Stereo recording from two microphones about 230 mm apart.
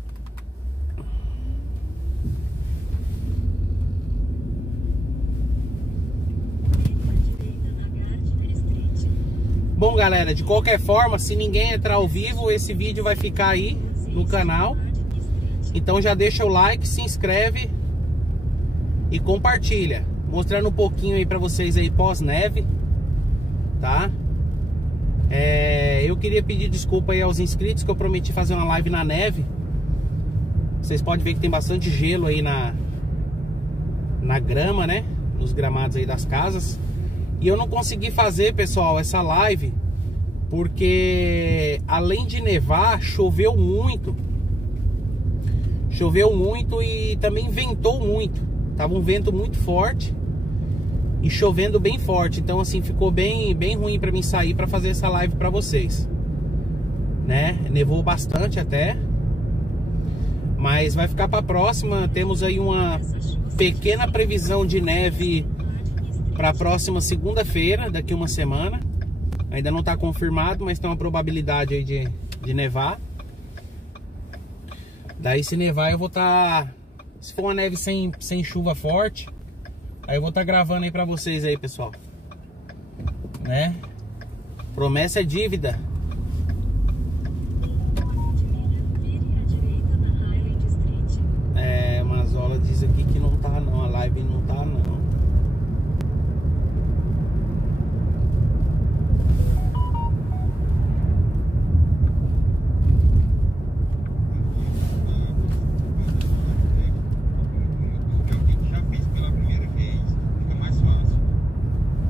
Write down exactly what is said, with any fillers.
Bom, galera, de qualquer forma, se ninguém entrar ao vivo, esse vídeo vai ficar aí no canal. Então já deixa o like, se inscreve e compartilha. Mostrando um pouquinho aí pra vocês aí pós-neve, tá? É, eu queria pedir desculpa aí aos inscritos, que eu prometi fazer uma live na neve. Vocês podem ver que tem bastante gelo aí na, na grama, né? Nos gramados aí das casas. E eu não consegui fazer, pessoal, essa live porque além de nevar, choveu muito. Choveu muito e também ventou muito. Tava um vento muito forte e chovendo bem forte. Então assim, ficou bem, bem ruim pra mim sair pra fazer essa live pra vocês, né? Nevou bastante até. Mas vai ficar pra próxima. Temos aí uma pequena previsão de neve para a próxima segunda-feira, daqui uma semana. Ainda não está confirmado, mas tem uma probabilidade aí de, de nevar. Daí se nevar eu vou estar... Tá, se for uma neve sem, sem chuva forte, aí eu vou estar tá gravando aí para vocês aí, pessoal. Né? Promessa é dívida. É, Mazola diz aqui que não tá não, a live não tá não.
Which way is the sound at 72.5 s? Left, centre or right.
Left.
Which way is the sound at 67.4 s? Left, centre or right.
Left.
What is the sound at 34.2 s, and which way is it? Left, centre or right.
Speech, left.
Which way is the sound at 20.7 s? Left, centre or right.
Centre.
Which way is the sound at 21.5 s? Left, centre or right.
Left.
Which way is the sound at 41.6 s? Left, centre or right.
Left.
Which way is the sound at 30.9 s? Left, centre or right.
Left.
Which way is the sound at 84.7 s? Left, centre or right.
Left.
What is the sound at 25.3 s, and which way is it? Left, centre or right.
Speech, left.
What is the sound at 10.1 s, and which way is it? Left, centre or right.
Speech, left.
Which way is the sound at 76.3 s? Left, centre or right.
Left.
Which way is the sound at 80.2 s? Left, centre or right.
Left.